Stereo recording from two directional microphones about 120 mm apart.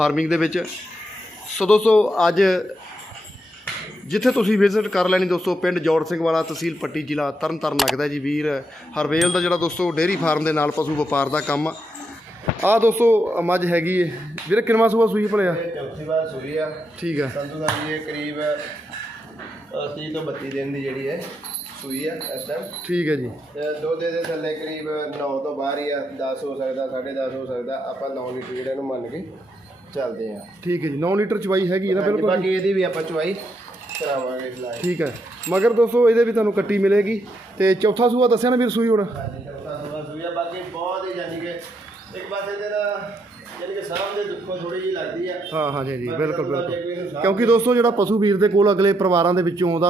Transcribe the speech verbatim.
Farming ਦੇ ਵਿੱਚ। ਸੋ ਦੋਸਤੋ ਅੱਜ ਜਿੱਥੇ ਤੁਸੀਂ ਵਿਜ਼ਿਟ ਕਰ ਲੈਣੀ ਦੋਸਤੋ ਪਿੰਡ ਜੋੜ ਸਿੰਘ ਵਾਲਾ, ਤਹਿਸੀਲ ਪੱਟੀ, ਜ਼ਿਲ੍ਹਾ ਤਰਨ ਤਾਰਨ ਲੱਗਦਾ ਜੀ। ਵੀਰ ਹਰਵੇਲ ਦਾ ਜਿਹੜਾ ਦੋਸਤੋ ਡੇਅਰੀ ਫਾਰਮ ਦੇ ਨਾਲ ਪਸ਼ੂ ਵਪਾਰ ਦਾ ਕੰਮ ਆ। ਆਹ ਦੋਸਤੋ ਮੱਝ ਹੈਗੀ ਵੀਰੇ ਕਿੰਨਵਾਂ ਸੂਆ ਸੂਈ ਭਲਿਆ? ਚੌਥੀ ਵਾਰ ਸੂਈ ਆ। ਠੀਕ ਆ। ਸੰਧੂ ਦਾ ਜੀ ਕਰੀਬ ਤੀਹ ਤੋਂ ਬੱਤੀ ਦਿਨ ਦੀ ਜਿਹੜੀ ਹੈ ਸੂਈ ਆ ਇਸ ਟਾਈਮ। ਠੀਕ ਹੈ ਜੀ। ਦੁੱਧ ਦੇ ਥੱਲੇ ਕਰੀਬ ਨੌ ਤੋਂ ਬਾਹਰ ਹੀ ਆ, ਦਸ ਹੋ ਸਕਦਾ, ਸਾਢੇ ਦਸ ਹੋ ਸਕਦਾ। ਆਪਾਂ ਨੌ ਲੀਟਰ ਜਿਹੜਾ ਇਹਨੂੰ ਮੰਨ ਕੇ ਚੱਲਦੇ ਆ। ਠੀਕ ਹੈ ਜੀ। ਨੌ ਲੀਟਰ ਚਵਾਈ ਹੈਗੀ ਨਾ ਬਿਲਕੁਲ। ਬਾਕੀ ਇਹਦੀ ਵੀ ਆਪਾਂ ਚਵਾਈ ਕਰਾਵਾਂਗੇ। ਠੀਕ ਹੈ। ਮਗਰ ਦੋਸਤੋ ਇਹਦੇ ਵੀ ਤੁਹਾਨੂੰ ਕੱਟੀ ਮਿਲੇਗੀ। ਤੇ ਚੌਥਾ ਸੂਆ ਦੱਸਿਆ ਨਾ ਵੀਰ ਸੂਈ ਹੁਣ? ਹਾਂਜੀ ਚੌਥਾ ਸੂਆ ਸੂਈ ਆ। ਬਾਕੀ ਬਹੁਤ ਹੀ ਯਾਨੀ ਕਿ ਇੱਕ ਪਾਸੇ ਤੇ ਦਾ ਯਾਨੀ ਕਿ ਸਾਹਮਣੇ ਦੁੱਖੋਂ ਥੋੜੀ ਜਿਹੀ ਲੱਗਦੀ ਆ। ਹਾਂ ਹਾਂ ਜੀ ਬਿਲਕੁਲ ਬਿਲਕੁਲ। ਕਿਉਂਕਿ ਦੋਸਤੋ ਜਿਹੜਾ ਪਸ਼ੂ ਵੀਰ ਦੇ ਕੋਲ ਅਗਲੇ ਪਰਿਵਾਰਾਂ ਦੇ ਵਿੱਚੋਂ ਆਉਂਦਾ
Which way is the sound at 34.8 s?
15° right (ahead or behind).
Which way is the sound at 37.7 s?
35° right (ahead or behind).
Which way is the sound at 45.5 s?
15° right (ahead or behind).